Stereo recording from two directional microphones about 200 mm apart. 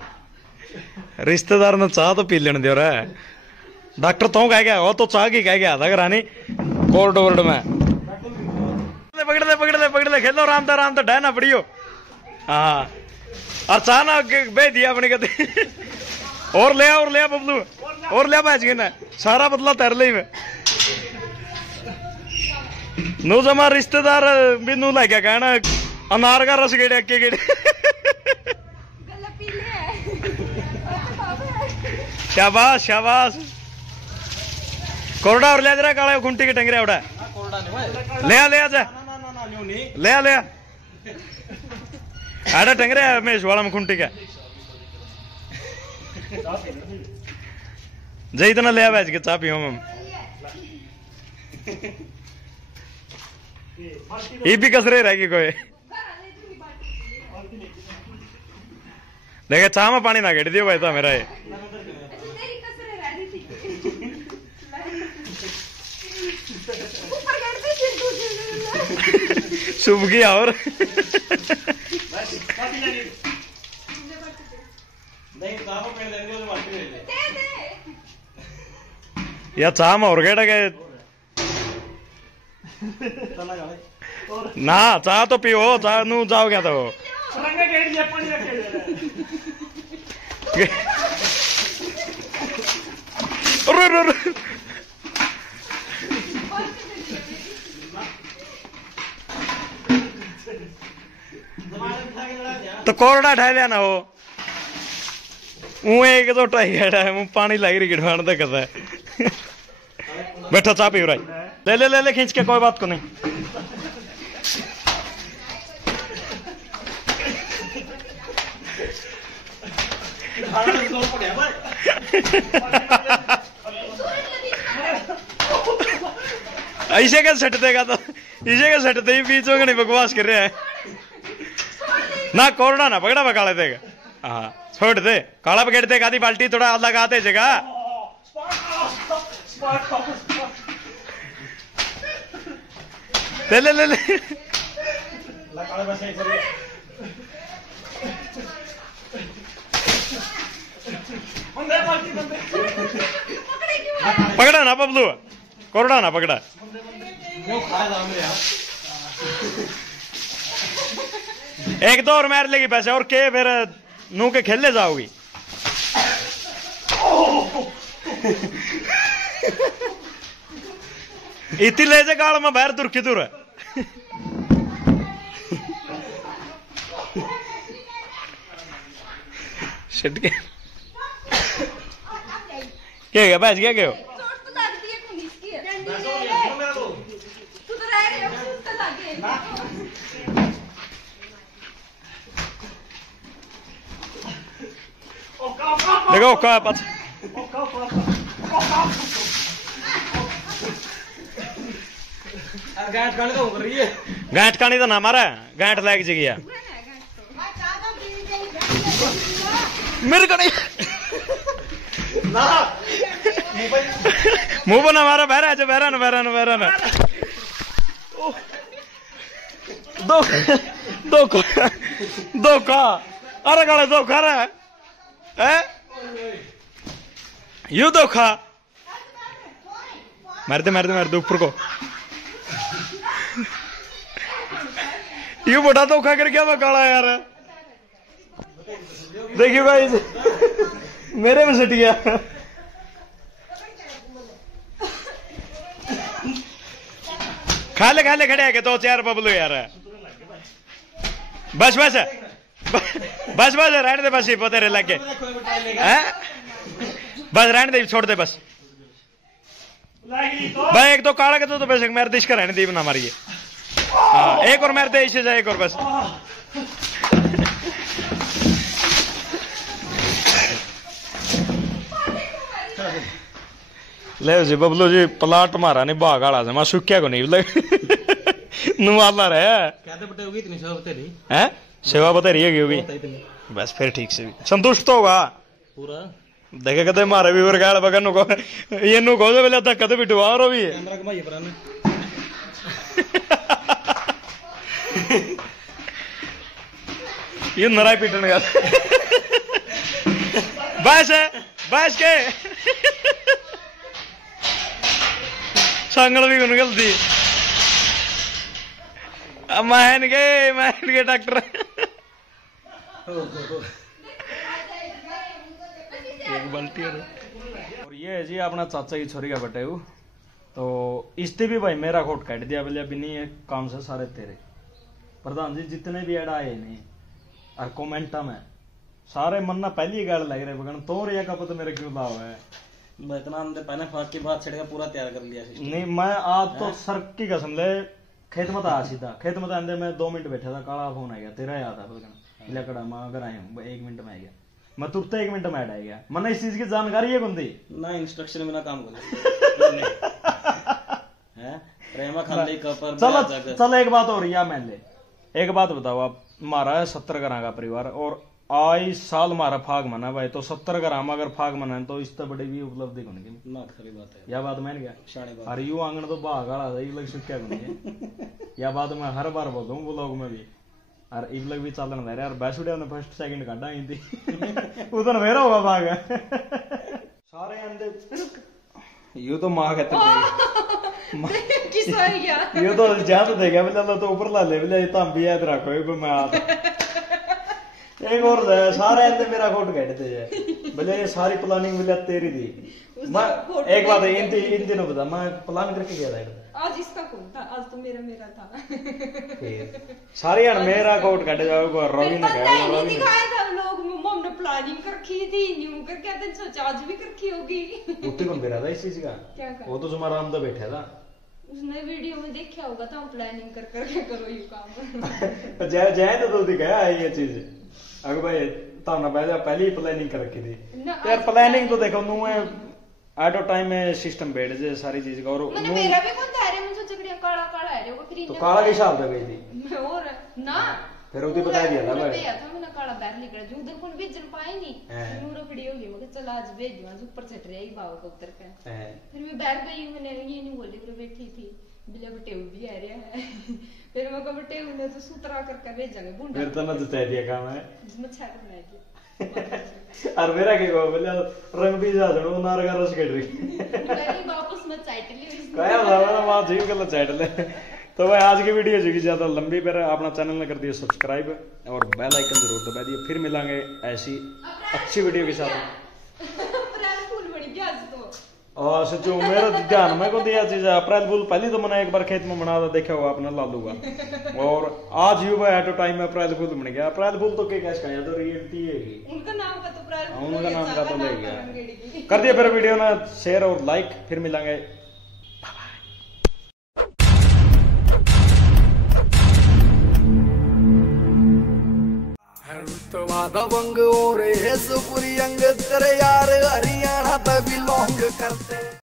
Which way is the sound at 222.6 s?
15° left (ahead or behind).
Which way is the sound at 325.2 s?
5° left (ahead or behind).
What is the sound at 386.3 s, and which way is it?
Speech, 40° left (ahead or behind).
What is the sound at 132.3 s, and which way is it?
A man's voice, 5° left (ahead or behind).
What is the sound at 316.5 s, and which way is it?
A man's voice, centre (ahead or behind).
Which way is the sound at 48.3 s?
Centre (ahead or behind).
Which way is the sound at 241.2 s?
15° left (ahead or behind).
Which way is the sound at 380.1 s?
40° left (ahead or behind).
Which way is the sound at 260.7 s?
5° left (ahead or behind).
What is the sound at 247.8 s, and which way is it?
A man's voice, centre (ahead or behind).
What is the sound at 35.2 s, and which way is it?
A man's voice, centre (ahead or behind).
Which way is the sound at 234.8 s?
5° right (ahead or behind).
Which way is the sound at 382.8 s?
10° left (ahead or behind).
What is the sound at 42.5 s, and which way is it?
A man's voice, 5° left (ahead or behind).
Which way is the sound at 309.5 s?
5° left (ahead or behind).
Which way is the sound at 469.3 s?
10° left (ahead or behind).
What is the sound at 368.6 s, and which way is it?
Speech, 10° left (ahead or behind).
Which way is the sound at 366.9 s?
20° left (ahead or behind).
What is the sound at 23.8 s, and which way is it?
A man's voice, 5° left (ahead or behind).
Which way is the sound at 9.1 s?
10° left (ahead or behind).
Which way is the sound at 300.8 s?
Centre (ahead or behind).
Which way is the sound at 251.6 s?
Centre (ahead or behind).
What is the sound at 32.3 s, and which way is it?
A man's voice, 5° left (ahead or behind).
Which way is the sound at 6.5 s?
25° left (ahead or behind).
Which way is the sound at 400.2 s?
10° left (ahead or behind).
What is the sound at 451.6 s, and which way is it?
Speech, 5° left (ahead or behind).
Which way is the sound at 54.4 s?
10° left (ahead or behind).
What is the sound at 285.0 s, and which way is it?
A man's voice, 10° left (ahead or behind).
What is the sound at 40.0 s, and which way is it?
A man's voice, 10° left (ahead or behind).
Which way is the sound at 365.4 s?
10° left (ahead or behind).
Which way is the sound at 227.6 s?
Centre (ahead or behind).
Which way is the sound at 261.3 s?
10° left (ahead or behind).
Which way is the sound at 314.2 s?
Centre (ahead or behind).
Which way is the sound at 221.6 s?
15° left (ahead or behind).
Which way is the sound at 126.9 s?
5° left (ahead or behind).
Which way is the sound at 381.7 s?
40° left (ahead or behind).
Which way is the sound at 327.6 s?
10° left (ahead or behind).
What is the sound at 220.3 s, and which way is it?
Speech, 25° left (ahead or behind).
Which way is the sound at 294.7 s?
25° left (ahead or behind).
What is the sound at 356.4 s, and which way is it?
Speech, 5° left (ahead or behind).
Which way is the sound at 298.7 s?
Centre (ahead or behind).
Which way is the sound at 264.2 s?
5° left (ahead or behind).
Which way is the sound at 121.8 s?
5° left (ahead or behind).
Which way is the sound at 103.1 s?
15° left (ahead or behind).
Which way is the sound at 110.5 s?
Centre (ahead or behind).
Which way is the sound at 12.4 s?
5° left (ahead or behind).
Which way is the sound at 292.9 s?
Centre (ahead or behind).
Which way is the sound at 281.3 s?
5° left (ahead or behind).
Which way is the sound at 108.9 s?
15° left (ahead or behind).